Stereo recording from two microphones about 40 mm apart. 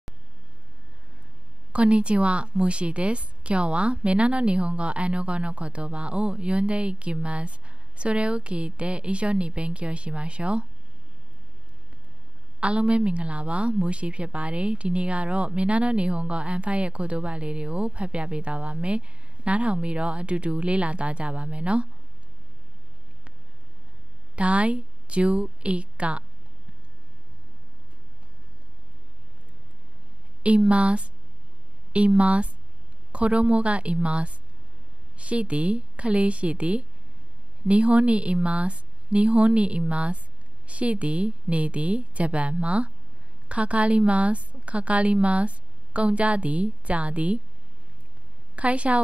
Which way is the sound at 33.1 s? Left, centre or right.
Right.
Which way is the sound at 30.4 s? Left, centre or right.
Right.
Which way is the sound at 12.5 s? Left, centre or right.
Right.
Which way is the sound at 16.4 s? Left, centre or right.
Right.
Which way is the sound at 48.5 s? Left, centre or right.
Right.